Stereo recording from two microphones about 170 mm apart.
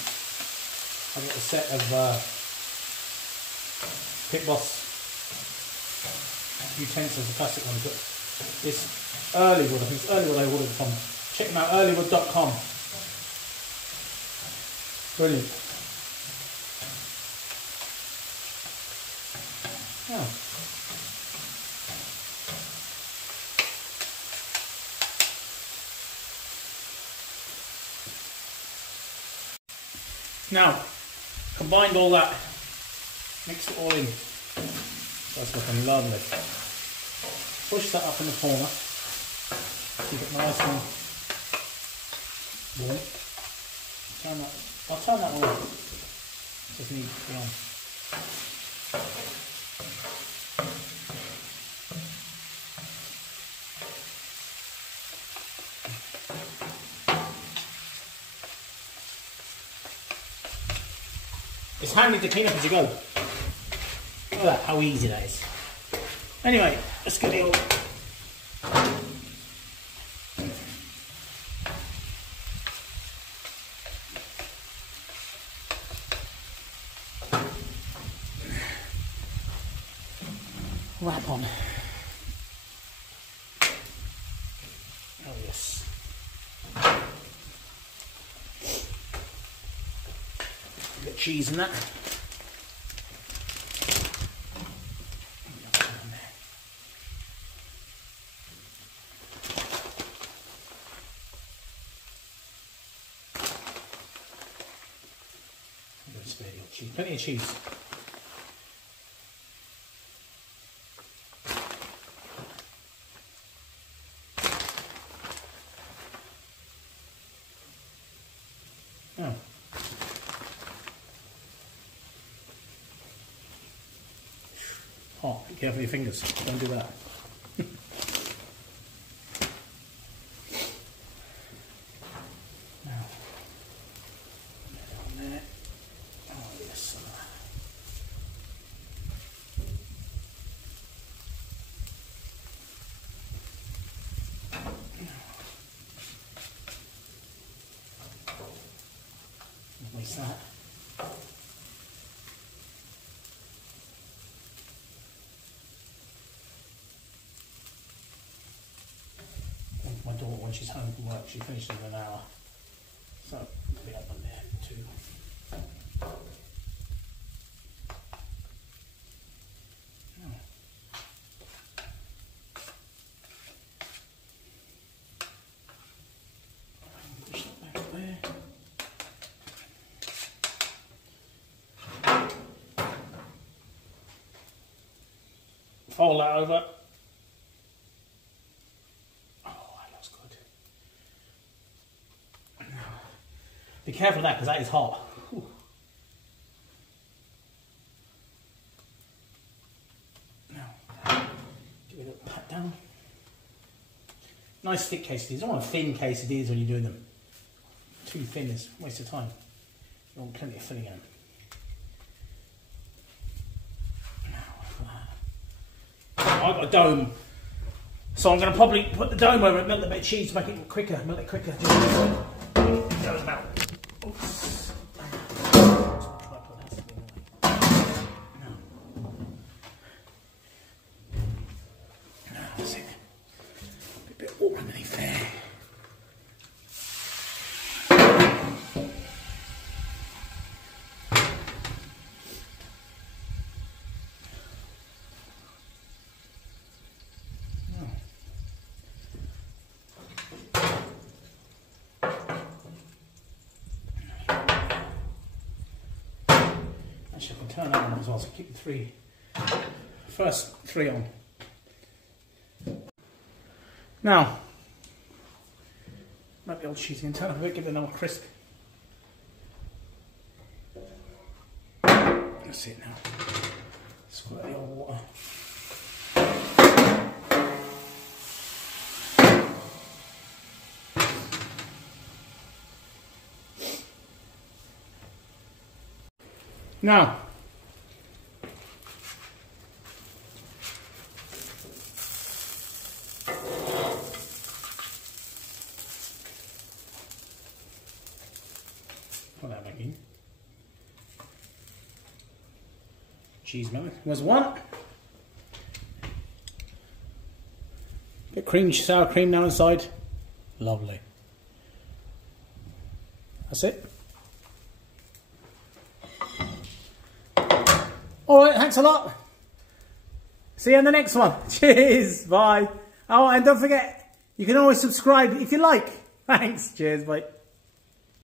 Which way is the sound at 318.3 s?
25° right (ahead or behind).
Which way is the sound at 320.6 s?
15° right (ahead or behind).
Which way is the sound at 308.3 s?
40° right (ahead or behind).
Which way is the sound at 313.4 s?
30° right (ahead or behind).